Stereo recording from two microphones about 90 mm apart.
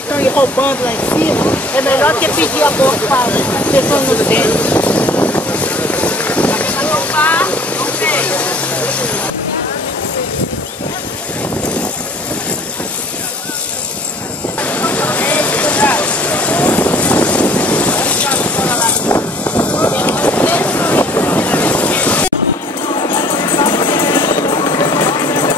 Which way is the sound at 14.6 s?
20° left (ahead or behind).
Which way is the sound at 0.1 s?
20° left (ahead or behind).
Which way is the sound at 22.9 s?
55° left (ahead or behind).